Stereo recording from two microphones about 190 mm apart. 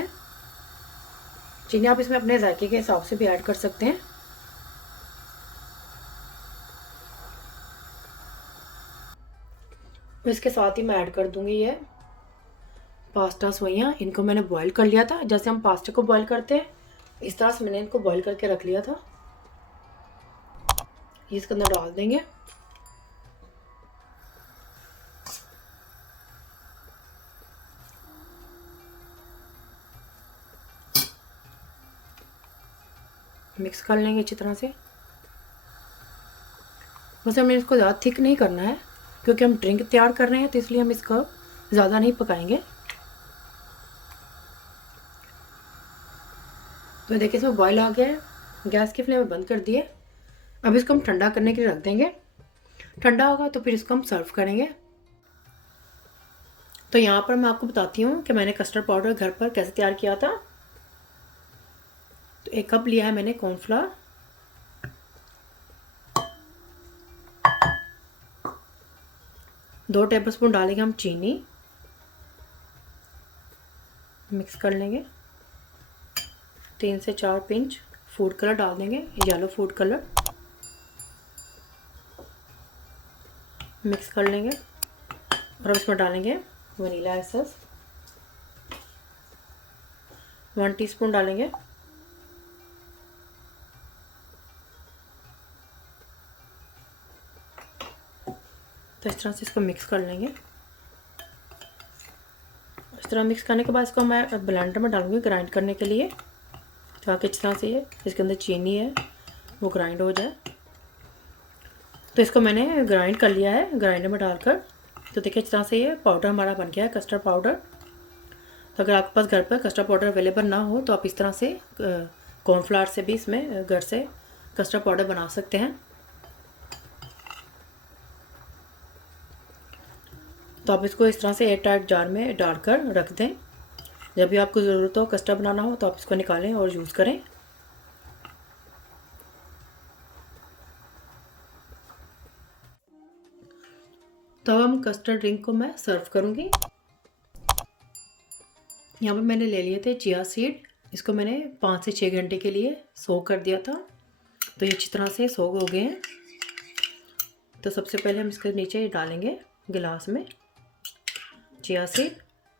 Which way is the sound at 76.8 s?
40° left (ahead or behind).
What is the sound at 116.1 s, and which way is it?
Speech, 40° left (ahead or behind).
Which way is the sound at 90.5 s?
40° left (ahead or behind).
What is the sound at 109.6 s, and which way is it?
A woman's voice, 40° left (ahead or behind).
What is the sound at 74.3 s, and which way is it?
Speech, 45° left (ahead or behind).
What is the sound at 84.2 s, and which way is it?
Speech, 35° left (ahead or behind).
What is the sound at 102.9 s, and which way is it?
A woman's voice, 30° left (ahead or behind).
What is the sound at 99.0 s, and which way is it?
Speech, 40° left (ahead or behind).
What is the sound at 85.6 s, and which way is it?
Speech, 40° left (ahead or behind).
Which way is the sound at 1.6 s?
55° left (ahead or behind).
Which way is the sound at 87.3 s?
35° left (ahead or behind).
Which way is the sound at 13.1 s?
55° left (ahead or behind).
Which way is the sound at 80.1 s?
Centre (ahead or behind).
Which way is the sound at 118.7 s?
40° left (ahead or behind).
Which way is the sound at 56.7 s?
40° left (ahead or behind).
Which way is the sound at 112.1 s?
35° left (ahead or behind).